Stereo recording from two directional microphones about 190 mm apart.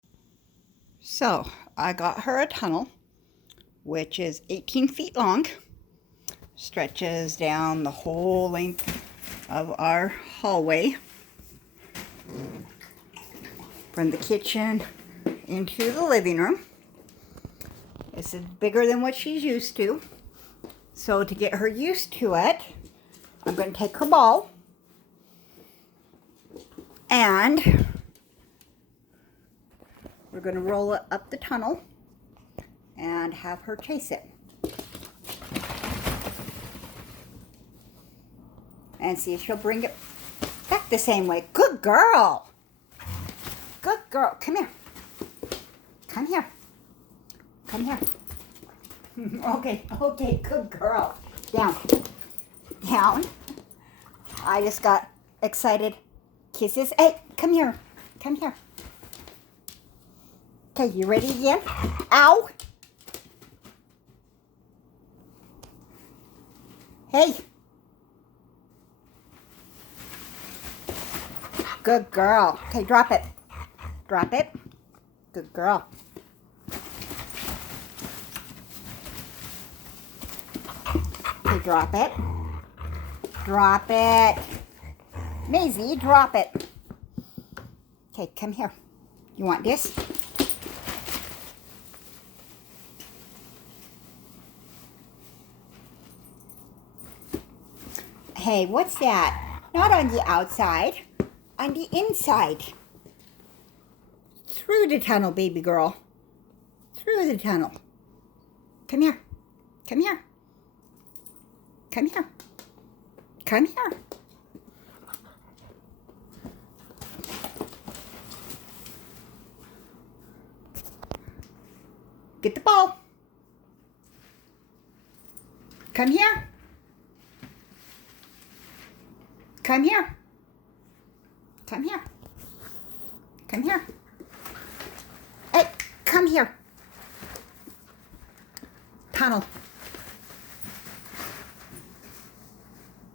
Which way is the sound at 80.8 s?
20° left (ahead or behind).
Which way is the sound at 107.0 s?
30° left (ahead or behind).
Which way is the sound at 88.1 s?
15° left (ahead or behind).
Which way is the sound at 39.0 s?
15° left (ahead or behind).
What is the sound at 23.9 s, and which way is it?
Speech, 5° left (ahead or behind).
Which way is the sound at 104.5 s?
30° left (ahead or behind).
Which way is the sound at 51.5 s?
20° left (ahead or behind).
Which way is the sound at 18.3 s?
5° left (ahead or behind).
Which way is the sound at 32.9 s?
20° left (ahead or behind).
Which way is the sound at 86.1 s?
20° left (ahead or behind).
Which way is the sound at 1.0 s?
15° right (ahead or behind).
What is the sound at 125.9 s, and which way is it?
A child's voice, 20° left (ahead or behind).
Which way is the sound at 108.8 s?
35° left (ahead or behind).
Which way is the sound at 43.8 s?
10° left (ahead or behind).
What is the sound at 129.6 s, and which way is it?
A woman's voice, 20° left (ahead or behind).